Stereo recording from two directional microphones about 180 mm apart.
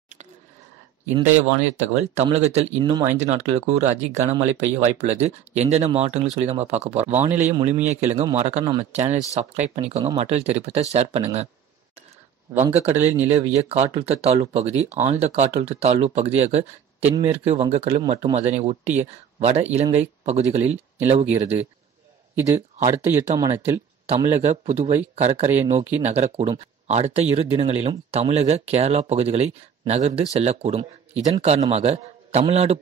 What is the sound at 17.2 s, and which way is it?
Speech, 35° right (ahead or behind).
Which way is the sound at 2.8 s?
25° right (ahead or behind).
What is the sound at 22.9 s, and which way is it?
Speech, 15° right (ahead or behind).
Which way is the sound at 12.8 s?
10° right (ahead or behind).